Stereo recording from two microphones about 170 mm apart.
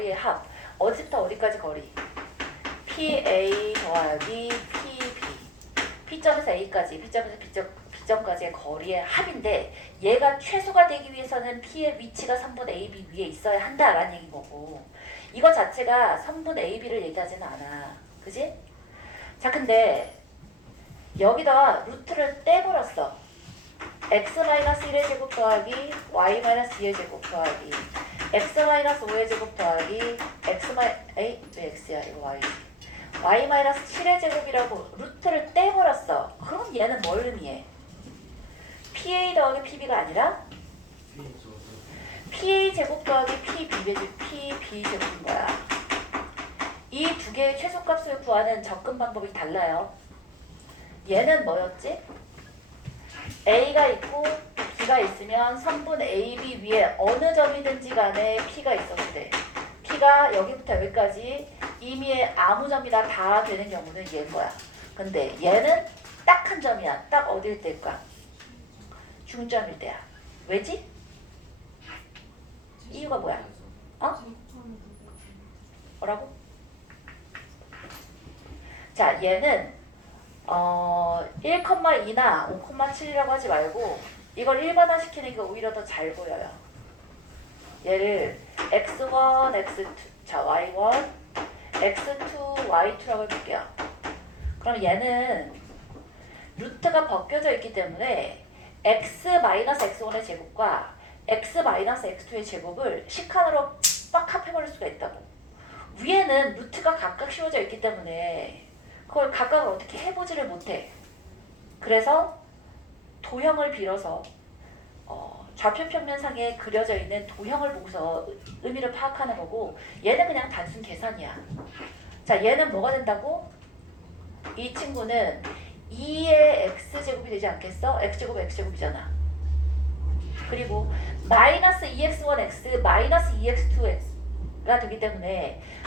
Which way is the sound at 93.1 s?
40° left (ahead or behind).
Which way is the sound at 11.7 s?
40° left (ahead or behind).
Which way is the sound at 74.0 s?
40° left (ahead or behind).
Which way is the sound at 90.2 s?
40° left (ahead or behind).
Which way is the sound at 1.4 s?
40° left (ahead or behind).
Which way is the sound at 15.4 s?
35° left (ahead or behind).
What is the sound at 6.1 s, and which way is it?
Speech, 40° left (ahead or behind).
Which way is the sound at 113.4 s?
40° left (ahead or behind).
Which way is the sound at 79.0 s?
40° left (ahead or behind).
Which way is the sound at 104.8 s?
40° left (ahead or behind).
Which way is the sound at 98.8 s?
40° left (ahead or behind).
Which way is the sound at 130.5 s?
40° left (ahead or behind).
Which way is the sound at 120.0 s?
40° left (ahead or behind).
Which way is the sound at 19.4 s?
35° left (ahead or behind).